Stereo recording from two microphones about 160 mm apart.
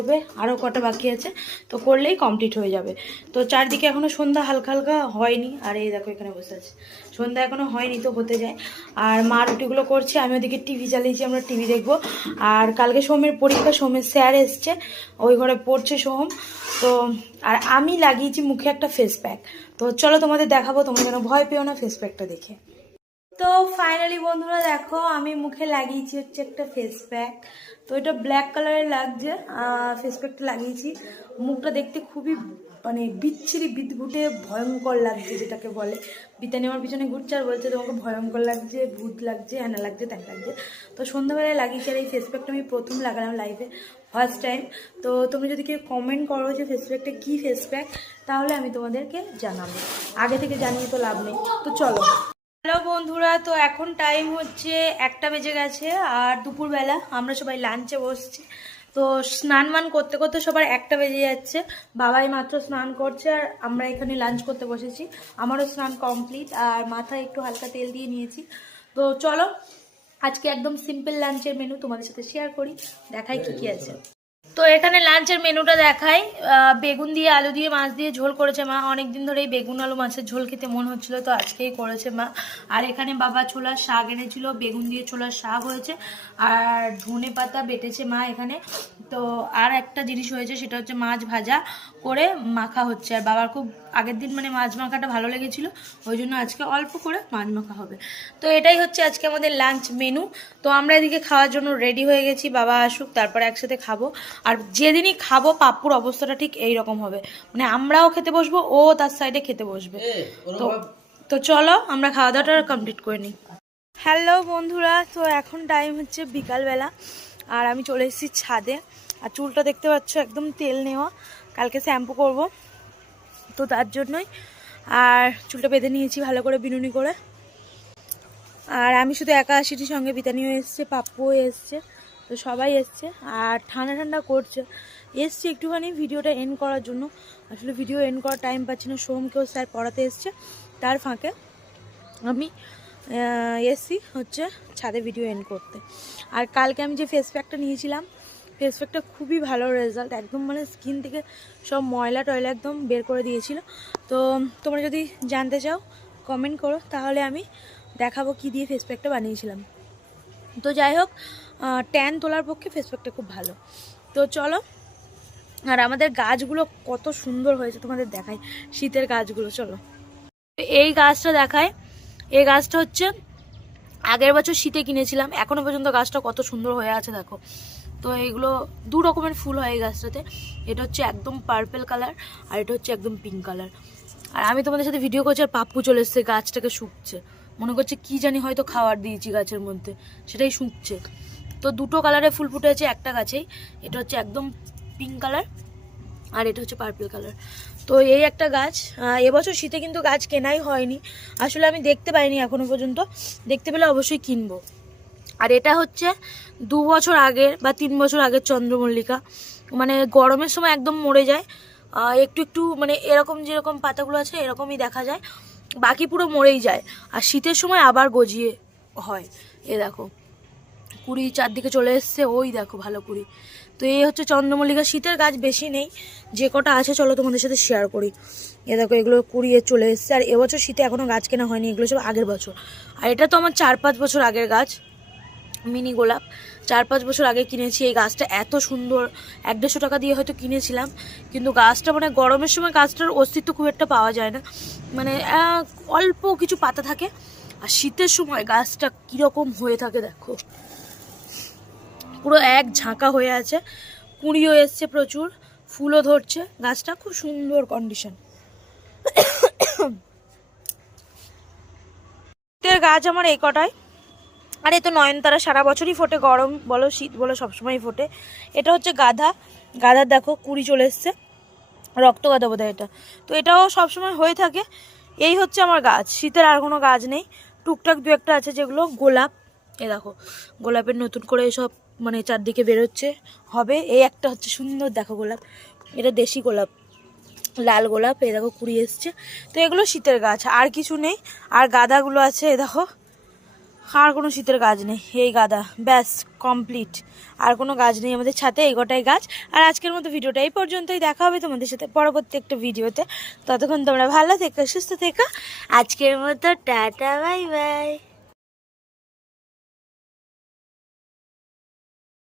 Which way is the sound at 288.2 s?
5° left (ahead or behind).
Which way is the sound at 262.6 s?
5° left (ahead or behind).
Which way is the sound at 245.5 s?
Centre (ahead or behind).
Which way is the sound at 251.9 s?
5° left (ahead or behind).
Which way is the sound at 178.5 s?
5° right (ahead or behind).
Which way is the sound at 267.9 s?
5° left (ahead or behind).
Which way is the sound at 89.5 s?
10° right (ahead or behind).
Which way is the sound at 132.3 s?
5° left (ahead or behind).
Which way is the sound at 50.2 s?
5° left (ahead or behind).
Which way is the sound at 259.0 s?
10° left (ahead or behind).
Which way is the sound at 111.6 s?
Centre (ahead or behind).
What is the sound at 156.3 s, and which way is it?
Speech, centre (ahead or behind).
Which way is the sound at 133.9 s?
15° left (ahead or behind).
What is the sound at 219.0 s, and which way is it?
Speech, centre (ahead or behind).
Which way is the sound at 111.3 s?
Centre (ahead or behind).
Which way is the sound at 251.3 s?
20° left (ahead or behind).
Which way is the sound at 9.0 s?
Centre (ahead or behind).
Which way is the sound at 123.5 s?
10° left (ahead or behind).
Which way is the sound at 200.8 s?
5° left (ahead or behind).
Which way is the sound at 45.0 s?
10° left (ahead or behind).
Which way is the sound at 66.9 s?
15° left (ahead or behind).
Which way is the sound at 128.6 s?
Centre (ahead or behind).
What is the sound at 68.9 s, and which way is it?
A woman's voice, 10° left (ahead or behind).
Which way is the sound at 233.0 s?
Centre (ahead or behind).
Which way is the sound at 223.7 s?
5° left (ahead or behind).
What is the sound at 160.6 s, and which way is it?
Speech, centre (ahead or behind).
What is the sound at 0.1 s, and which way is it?
A woman's voice, 10° left (ahead or behind).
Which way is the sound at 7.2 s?
5° right (ahead or behind).